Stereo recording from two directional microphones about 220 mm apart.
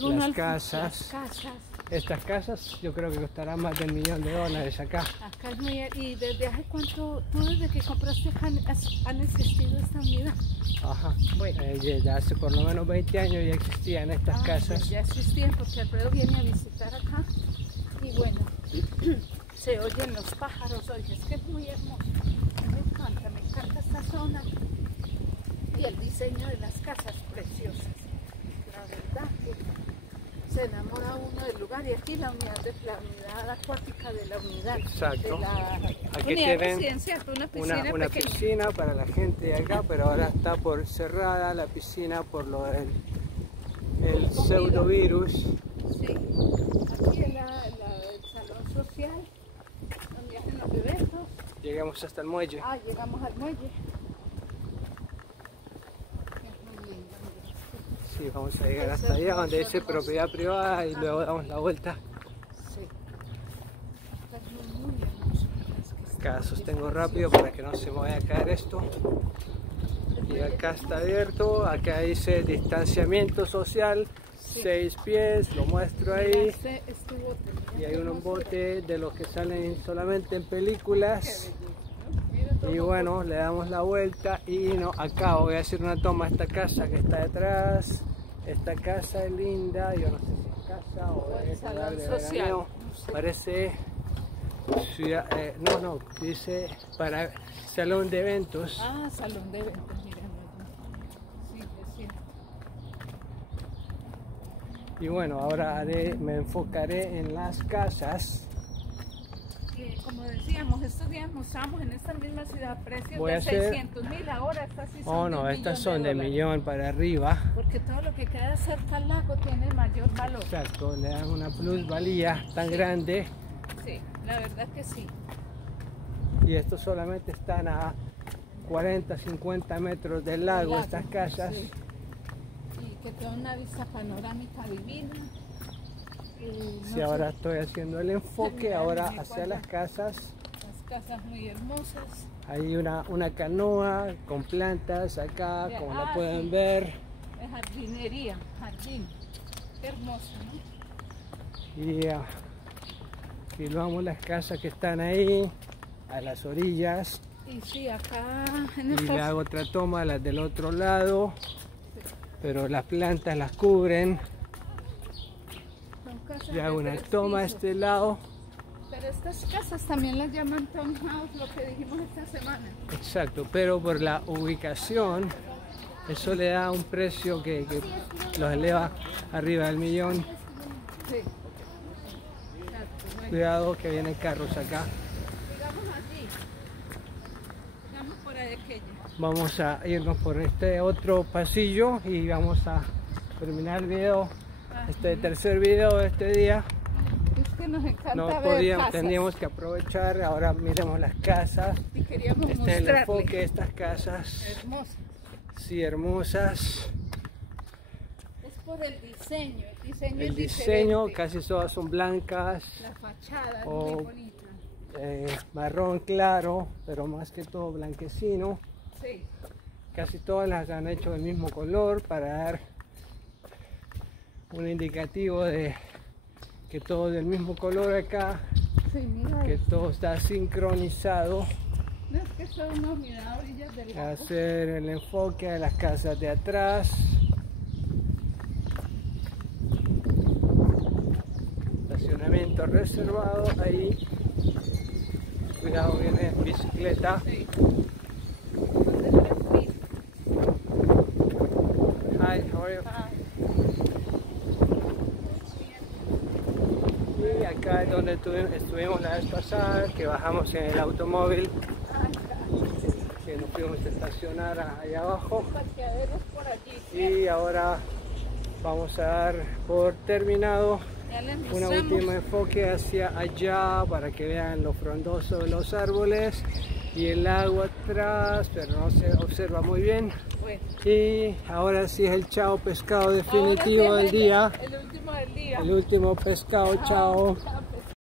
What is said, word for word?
Las casas. Las casas. Estas casas yo creo que costarán más de un millón de dólares acá. Acá es muy... ¿Y desde hace cuánto? ¿Tú desde que compraste han, han existido esta unidad? Ajá. Bueno. Eh, desde hace por lo menos veinte años ya existían estas ah, casas. Ya existían porque Alfredo viene a visitar acá. Y bueno, se oyen los pájaros hoy. Es que es muy hermoso. Me encanta, me encanta esta zona. Y el diseño de las casas preciosas. La verdad que se enamora uno del lugar. Y aquí la unidad de la unidad acuática de la unidad. Exacto. De la aquí unidad residencial, una piscina una, una piscina para la gente de acá, pero ahora está por cerrada la piscina por lo del el pseudovirus. Sí. Aquí es la, la, el salón social donde hacen los eventos. Llegamos hasta el muelle. Ah, llegamos al muelle. Sí, vamos a llegar hasta allá donde dice propiedad privada y luego damos la vuelta. Sí. Acá sostengo rápido para que no se me vaya a caer esto. Y acá está abierto, acá dice distanciamiento social, seis pies, lo muestro ahí. Y hay un bote de los que salen solamente en películas. Y bueno, le damos la vuelta y no, acá voy a hacer una toma a esta casa que está detrás. Esta casa es linda, yo no sé si es casa o es lugar de veraneo. Parece ciudad, eh, no, no, dice para salón de eventos. Ah, salón de eventos, mira. Sí, es cierto. Y bueno, ahora haré, me enfocaré en las casas. Como decíamos, estos días mostramos en esta misma ciudad precios Voy de hacer... seiscientos mil, ahora estas sí son oh, no, de estas son de, de millón para arriba. Porque todo lo que queda cerca al lago tiene mayor valor. Exacto, le dan una plusvalía tan sí. grande. Sí, la verdad que sí. Y estos solamente están a cuarenta, cincuenta metros del lago, lago estas casas. Sí. Y que tienen una vista panorámica divina. Si sí, ahora estoy haciendo el enfoque ahora hacia las casas. Las casas muy hermosas. Hay una, una canoa con plantas acá, de, como ah, la pueden sí. ver. Es jardinería, jardín. Qué hermoso, ¿no? Y uh, aquí vamos las casas que están ahí, a las orillas. Y sí, acá en Y le hago otra toma, las del otro lado. Sí. Pero las plantas las cubren. Ya hago una toma a este lado. Pero estas casas también las llaman townhouse, lo que dijimos esta semana. Exacto, pero por la ubicación, eso le da un precio que, que los eleva arriba del millón. Sí. Exacto, bueno. Cuidado que vienen carros acá. Digamos allí. Digamos por aquella. Vamos a irnos por este otro pasillo y vamos a terminar el video. Este tercer video de este día. Es que nos encanta no ver podíamos, casas. Teníamos que aprovechar, ahora miremos las casas. Y queríamos este mostrarle. Es el enfoque de estas casas. Hermosas. Sí, hermosas. Es por el diseño. El diseño, el es diseño casi todas son blancas. La fachada o, es muy bonita. Eh, marrón claro, pero más que todo blanquecino. Sí. Casi todas las han hecho del mismo color para dar un indicativo de que todo es del mismo color acá, sí, mira que eso. Todo está sincronizado. No es que son unos miradores del lago. Hacer el enfoque de las casas de atrás. Estacionamiento reservado ahí. Cuidado, viene bicicleta. Sí. Hi, how are you? Hi. Y acá es donde estuvimos la vez pasada, que bajamos en el automóvil, que nos fuimos a estacionar allá abajo. Y ahora vamos a dar por terminado un último enfoque hacia allá para que vean lo frondoso de los árboles y el agua atrás, pero no se observa muy bien. Y ahora sí es el chao pescado definitivo del día. El último del día. El último pescado, chao.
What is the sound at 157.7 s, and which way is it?
Speech, 25° left (ahead or behind).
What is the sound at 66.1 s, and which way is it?
Speech, centre (ahead or behind).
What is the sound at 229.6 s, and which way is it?
Speech, centre (ahead or behind).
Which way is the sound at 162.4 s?
5° left (ahead or behind).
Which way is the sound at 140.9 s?
25° left (ahead or behind).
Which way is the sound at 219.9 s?
10° right (ahead or behind).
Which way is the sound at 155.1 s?
10° right (ahead or behind).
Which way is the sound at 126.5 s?
15° right (ahead or behind).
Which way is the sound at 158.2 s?
35° left (ahead or behind).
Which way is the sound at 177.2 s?
Centre (ahead or behind).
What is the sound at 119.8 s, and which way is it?
Speech, centre (ahead or behind).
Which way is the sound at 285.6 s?
25° right (ahead or behind).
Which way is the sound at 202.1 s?
50° left (ahead or behind).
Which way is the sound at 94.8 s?
5° right (ahead or behind).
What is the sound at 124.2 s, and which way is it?
Speech, 40° left (ahead or behind).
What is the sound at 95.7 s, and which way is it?
Speech, 10° left (ahead or behind).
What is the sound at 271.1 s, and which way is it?
Speech, 35° left (ahead or behind).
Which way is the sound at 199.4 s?
5° right (ahead or behind).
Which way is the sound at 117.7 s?
40° right (ahead or behind).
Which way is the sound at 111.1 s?
5° left (ahead or behind).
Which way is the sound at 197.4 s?
10° left (ahead or behind).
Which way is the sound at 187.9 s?
50° left (ahead or behind).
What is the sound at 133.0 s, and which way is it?
A woman's voice, 20° left (ahead or behind).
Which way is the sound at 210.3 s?
Centre (ahead or behind).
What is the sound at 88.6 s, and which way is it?
Speech, 10° right (ahead or behind).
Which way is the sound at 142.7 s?
15° right (ahead or behind).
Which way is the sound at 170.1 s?
40° left (ahead or behind).